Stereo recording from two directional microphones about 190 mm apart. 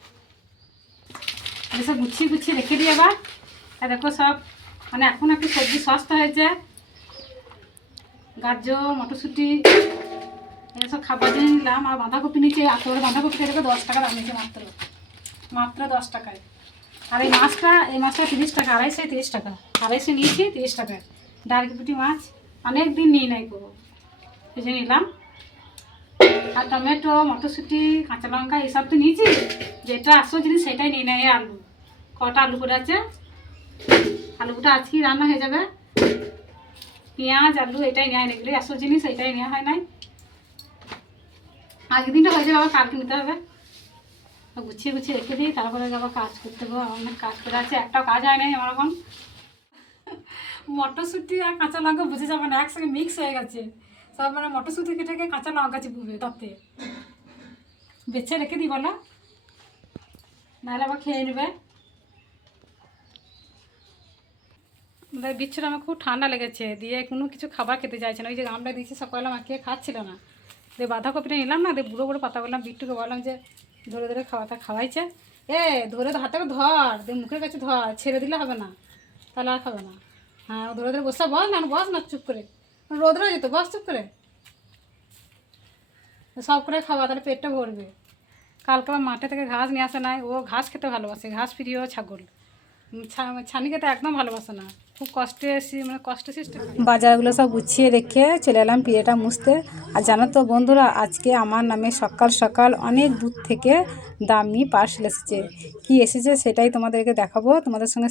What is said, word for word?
এসব গুছিয়ে গুছিয়ে রেখে দিই আবার। আর দেখো সব মানে এখন একটু সবজি সস্তা হয়েছে, গাজর মটরশুঁটি এসব খাবার জন্য নিলাম। আর বাঁধাকপি নিচে এত বড় বাঁধাকপিটা দেখো দশ টাকা দাম নিয়েছে, মাত্র মাত্র দশ টাকায়। আর এই মাছটা এই মাছটা তিরিশ টাকা, আড়াইশো তিরিশ টাকা, আড়াইশো নিয়েছি তিরিশ টাকায়। ডারকিপুটি মাছ অনেক দিন নিয়ে নাই করবো, এই যে নিলাম। আর টমেটো মটরশুঁটি কাঁচা লঙ্কা এইসব তো নিয়েছি, যেটা আসল জিনিস সেটাই নিয়ে নেয়। আলু কটা আলু করে আছে, আলুটা আজকেই রান্না হয়ে যাবে। পেঁয়াজ আলু এটাই নেয়, এগুলোই আসল জিনিস, এটাই নেওয়া হয় নাই। আজকের দিনটা হয়ে যাবে, আবার কালকে নিতে হবে। গুছিয়ে গুছিয়ে রেখে দিই, তারপরে আবার কাজ করতে হবে। অনেক কাজ করে আছে, একটাও কাজ হয় নাই আমার এখন। মটরশুঁটি আর কাঁচা লঙ্কা বুঝে যাবে না, একসঙ্গে মিক্স হয়ে গেছে সব, মানে মটরশুঁটি কেটে কাঁচা লঙ্কা চিপুবে, তাতে বেছে রেখে দিই বলো, নাহলে আবার খেয়ে নেবে। বিচ্ছুটা আমার খুব ঠান্ডা লেগেছে, দিয়ে কোনো কিছু খাবার খেতে চাইছে না। ওই যে গামলা দিয়েছি সকালে মাখিয়ে খাচ্ছিল না, দিয়ে বাঁধাকপিটা নিলাম না, দিয়ে বুড়ো বুড়ো পাতা বললাম, বিট্টুকে বললাম যে ধরে ধরে খাওয়াটা খাওয়াইছে। এ ধরে হাতে ধর, দিয়ে মুখের কাছে ধর, ছেড়ে দিলে হবে না, তাহলে আর খাবে না। হ্যাঁ ধরে ধরে বসা, বস না বস না চুপ করে, রোদ রয়ে যেত, বস চুপ করে, সব করে খাওয়া, তাহলে পেটটা ভরবে। কালকে আমার মাঠে থেকে ঘাস নিয়ে আসে নাই, ও ঘাস খেতে ভালোবাসে, ঘাস প্রিয় ছাগল, ছানি খেতে একদম ভালোবাসে না, খুব কষ্টে এসি মানে কষ্টে সিস্টেম। বাজারগুলো সব গুছিয়ে রেখে চলে এলাম পিড়েটা মুছতে। আর জানো তো বন্ধুরা, আজকে আমার নামে সকাল সকাল অনেক দূর থেকে দামি পার্সেল এসেছে। কি এসেছে সেটাই তোমাদেরকে দেখাবো, তোমাদের সঙ্গে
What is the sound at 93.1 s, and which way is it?
Speech, 5° right (ahead or behind).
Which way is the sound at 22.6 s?
30° left (ahead or behind).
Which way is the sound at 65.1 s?
10° right (ahead or behind).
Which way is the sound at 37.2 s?
30° left (ahead or behind).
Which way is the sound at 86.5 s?
15° right (ahead or behind).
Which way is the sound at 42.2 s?
25° left (ahead or behind).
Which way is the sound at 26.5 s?
25° left (ahead or behind).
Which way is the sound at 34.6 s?
30° left (ahead or behind).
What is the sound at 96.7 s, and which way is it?
A woman's voice, 15° left (ahead or behind).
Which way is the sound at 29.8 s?
30° left (ahead or behind).